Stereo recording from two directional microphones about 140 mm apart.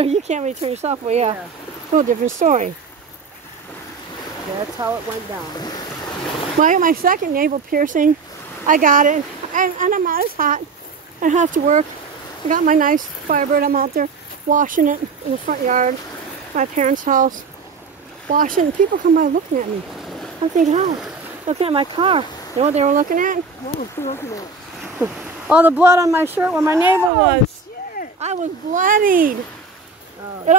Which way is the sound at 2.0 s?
60° right (ahead or behind).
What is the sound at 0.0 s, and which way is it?
Speech, 50° right (ahead or behind).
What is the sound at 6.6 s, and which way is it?
Speech, 70° right (ahead or behind).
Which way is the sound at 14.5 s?
70° right (ahead or behind).